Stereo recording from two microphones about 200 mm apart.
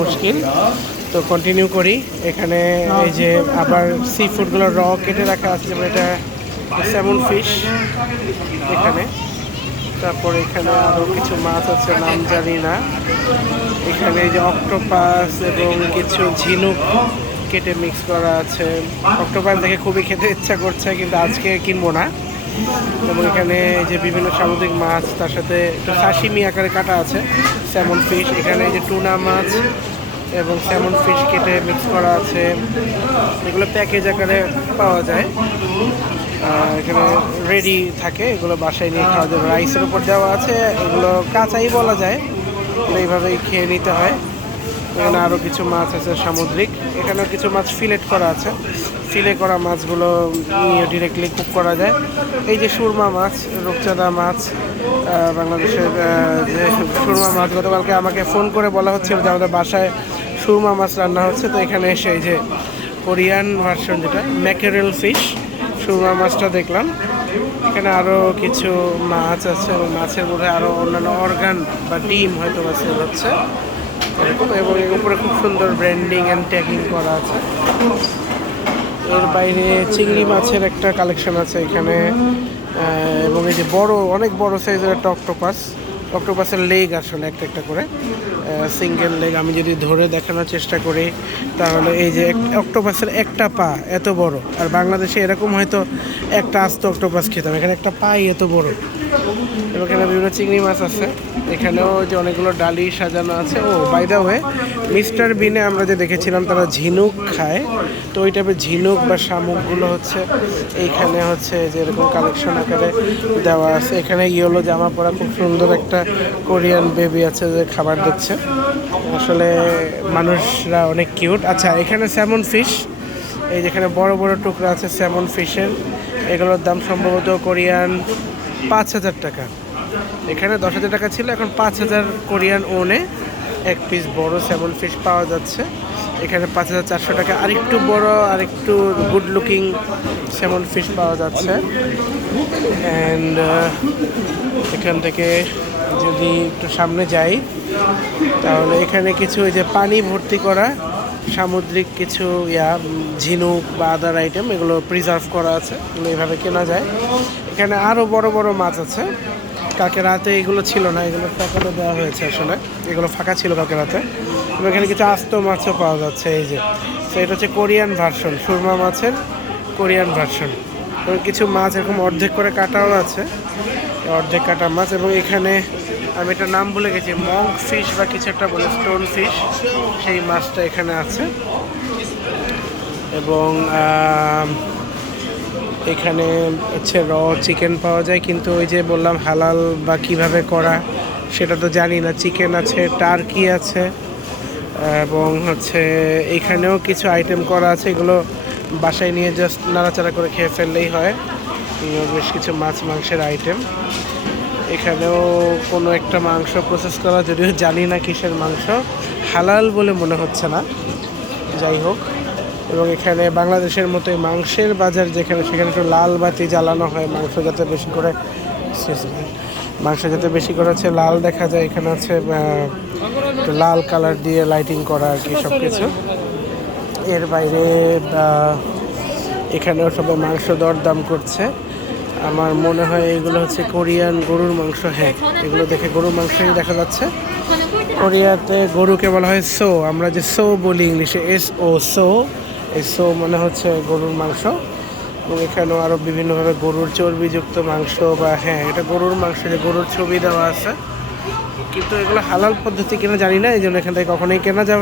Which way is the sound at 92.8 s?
15° right (ahead or behind).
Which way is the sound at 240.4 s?
20° right (ahead or behind).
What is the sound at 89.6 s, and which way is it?
Speech, 45° right (ahead or behind).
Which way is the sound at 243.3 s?
20° right (ahead or behind).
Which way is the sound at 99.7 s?
15° right (ahead or behind).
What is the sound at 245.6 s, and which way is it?
Speech, 15° right (ahead or behind).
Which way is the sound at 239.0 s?
10° right (ahead or behind).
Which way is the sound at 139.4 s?
15° right (ahead or behind).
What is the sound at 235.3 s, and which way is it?
Speech, 60° right (ahead or behind).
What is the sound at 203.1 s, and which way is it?
Speech, 10° right (ahead or behind).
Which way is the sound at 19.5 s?
10° right (ahead or behind).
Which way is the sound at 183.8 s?
10° right (ahead or behind).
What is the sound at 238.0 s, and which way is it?
Speech, 20° right (ahead or behind).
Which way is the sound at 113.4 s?
20° right (ahead or behind).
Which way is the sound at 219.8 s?
15° right (ahead or behind).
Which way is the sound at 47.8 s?
10° right (ahead or behind).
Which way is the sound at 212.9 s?
15° right (ahead or behind).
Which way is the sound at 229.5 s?
10° right (ahead or behind).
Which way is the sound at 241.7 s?
40° right (ahead or behind).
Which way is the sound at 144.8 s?
5° right (ahead or behind).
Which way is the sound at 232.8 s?
10° right (ahead or behind).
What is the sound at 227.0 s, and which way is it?
Speech, 20° right (ahead or behind).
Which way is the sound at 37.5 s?
10° right (ahead or behind).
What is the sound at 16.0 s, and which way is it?
Speech, 10° right (ahead or behind).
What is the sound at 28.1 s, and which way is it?
Speech, 10° right (ahead or behind).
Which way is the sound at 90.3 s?
15° right (ahead or behind).